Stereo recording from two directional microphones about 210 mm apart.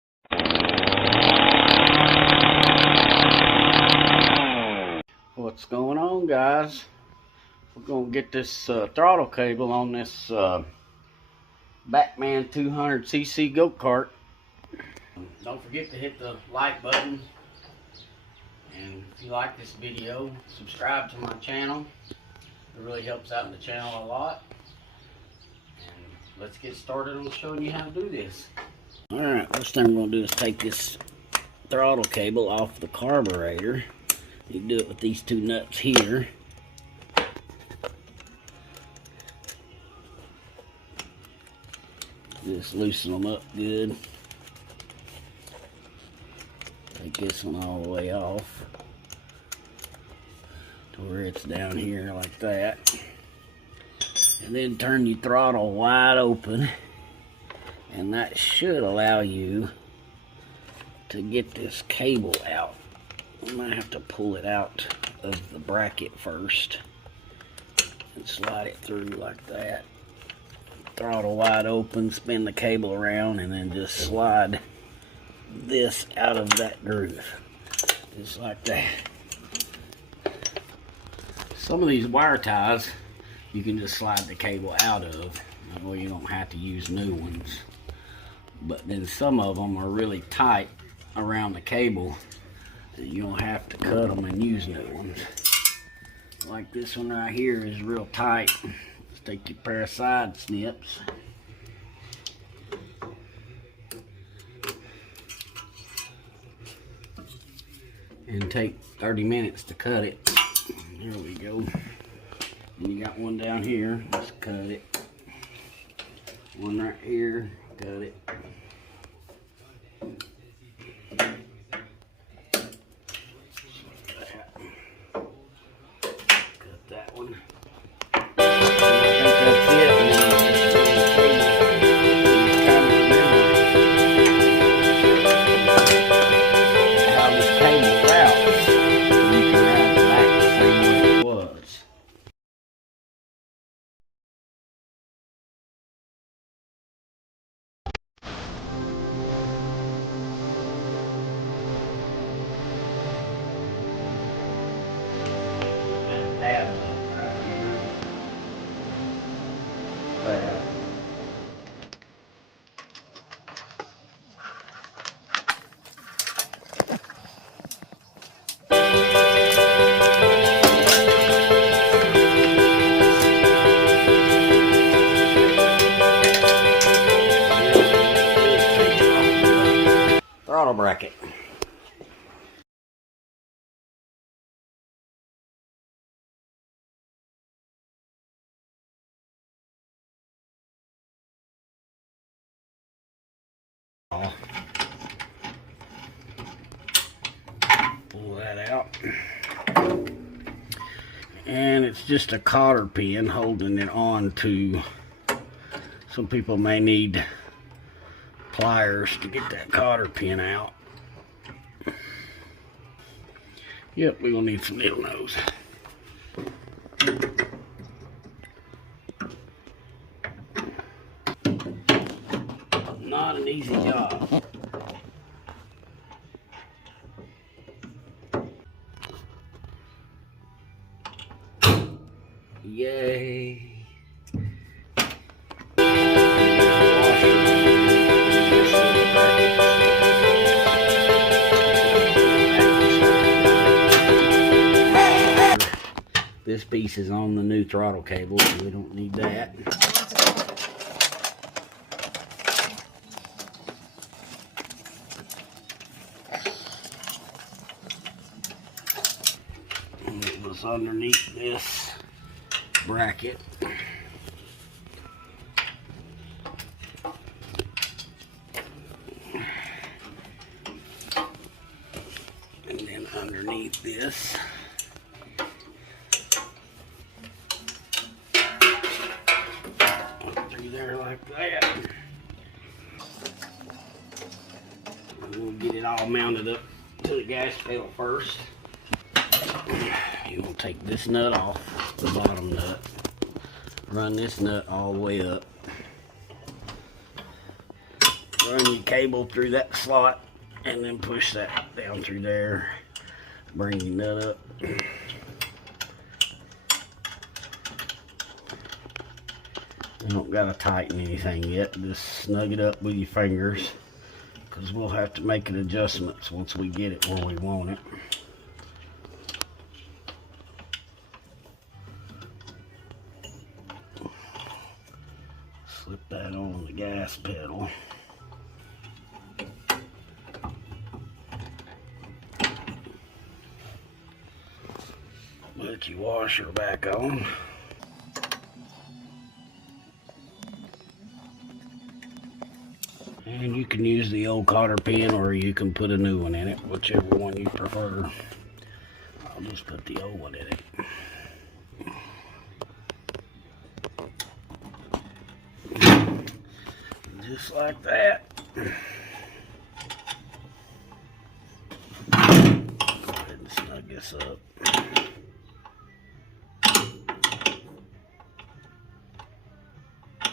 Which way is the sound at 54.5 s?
25° right (ahead or behind).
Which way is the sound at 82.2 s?
55° left (ahead or behind).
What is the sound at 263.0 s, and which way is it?
Speech, 55° left (ahead or behind).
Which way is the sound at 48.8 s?
15° left (ahead or behind).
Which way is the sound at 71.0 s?
15° right (ahead or behind).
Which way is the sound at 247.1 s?
45° left (ahead or behind).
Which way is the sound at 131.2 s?
Centre (ahead or behind).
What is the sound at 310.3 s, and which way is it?
Speech, 55° left (ahead or behind).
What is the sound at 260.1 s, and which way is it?
Rub, 40° left (ahead or behind).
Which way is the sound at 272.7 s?
45° left (ahead or behind).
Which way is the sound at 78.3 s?
20° right (ahead or behind).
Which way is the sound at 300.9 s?
60° left (ahead or behind).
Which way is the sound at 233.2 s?
45° left (ahead or behind).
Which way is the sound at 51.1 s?
20° right (ahead or behind).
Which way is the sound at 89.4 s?
35° left (ahead or behind).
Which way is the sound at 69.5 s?
20° right (ahead or behind).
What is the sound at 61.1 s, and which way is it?
Speech, 20° right (ahead or behind).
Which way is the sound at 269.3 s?
50° left (ahead or behind).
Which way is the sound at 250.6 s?
5° right (ahead or behind).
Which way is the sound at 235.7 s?
Centre (ahead or behind).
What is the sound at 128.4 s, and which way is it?
Music, centre (ahead or behind).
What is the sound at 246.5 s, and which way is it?
Dishes, 65° left (ahead or behind).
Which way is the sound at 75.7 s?
15° right (ahead or behind).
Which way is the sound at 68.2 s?
25° right (ahead or behind).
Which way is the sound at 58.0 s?
15° right (ahead or behind).